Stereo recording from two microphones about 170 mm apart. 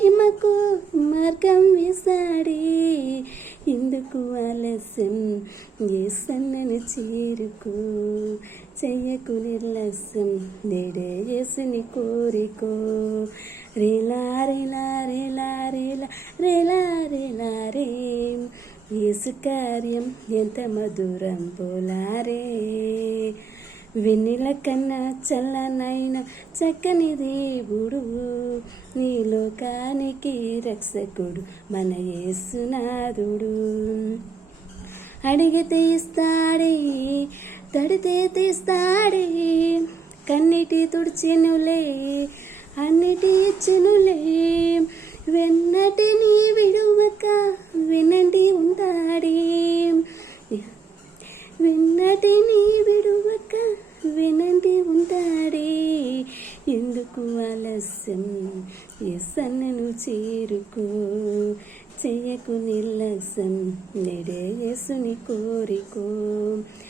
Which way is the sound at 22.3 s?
15° left (ahead or behind).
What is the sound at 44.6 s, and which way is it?
Female singing, 10° left (ahead or behind).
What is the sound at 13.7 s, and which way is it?
Music, 15° left (ahead or behind).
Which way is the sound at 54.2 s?
15° left (ahead or behind).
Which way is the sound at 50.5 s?
10° left (ahead or behind).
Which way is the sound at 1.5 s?
10° left (ahead or behind).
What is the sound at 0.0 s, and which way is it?
Child singing, 10° left (ahead or behind).